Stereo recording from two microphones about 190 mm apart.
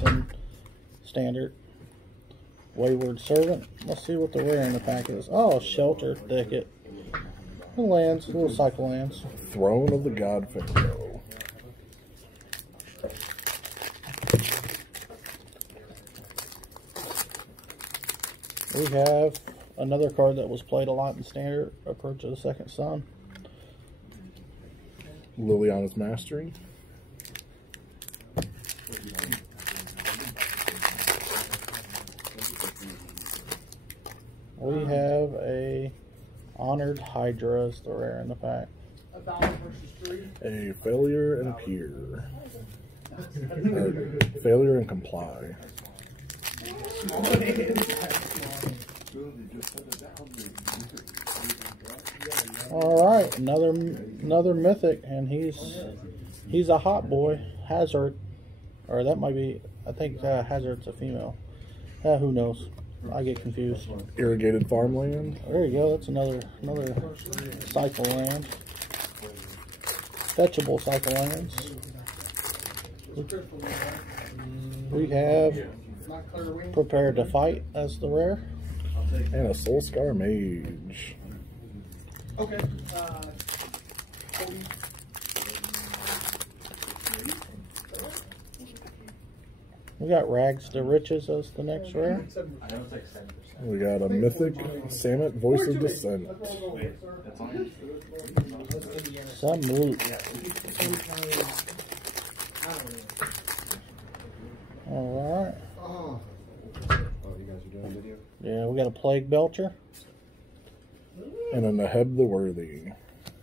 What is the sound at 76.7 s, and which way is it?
Speech, 30° right (ahead or behind).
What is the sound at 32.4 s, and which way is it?
Crumpling, 15° left (ahead or behind).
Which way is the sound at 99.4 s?
25° right (ahead or behind).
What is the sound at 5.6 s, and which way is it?
Speech, 30° right (ahead or behind).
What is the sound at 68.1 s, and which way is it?
Crumpling, 35° right (ahead or behind).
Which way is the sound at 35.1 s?
30° right (ahead or behind).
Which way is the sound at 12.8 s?
45° right (ahead or behind).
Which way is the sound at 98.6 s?
40° right (ahead or behind).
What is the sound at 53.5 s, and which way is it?
Speech, 25° right (ahead or behind).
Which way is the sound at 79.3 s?
10° left (ahead or behind).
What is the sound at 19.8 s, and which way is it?
Speech, 30° right (ahead or behind).